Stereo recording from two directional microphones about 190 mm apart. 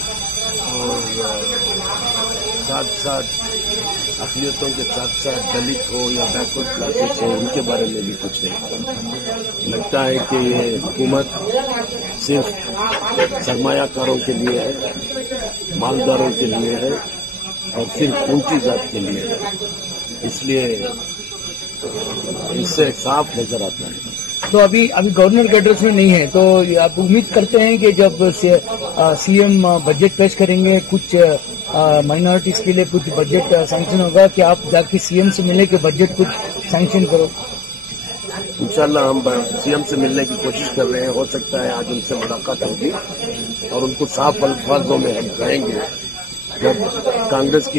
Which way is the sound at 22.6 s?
15° right (ahead or behind).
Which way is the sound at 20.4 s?
15° right (ahead or behind).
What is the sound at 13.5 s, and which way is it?
Speech, 15° right (ahead or behind).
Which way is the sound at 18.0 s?
15° right (ahead or behind).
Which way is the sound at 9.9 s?
10° right (ahead or behind).